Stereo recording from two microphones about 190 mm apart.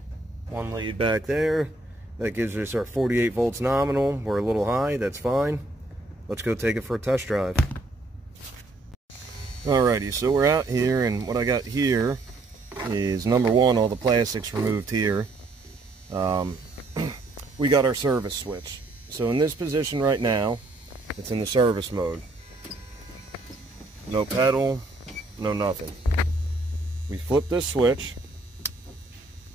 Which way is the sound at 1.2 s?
Centre (ahead or behind).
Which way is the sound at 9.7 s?
20° right (ahead or behind).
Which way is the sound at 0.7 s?
25° right (ahead or behind).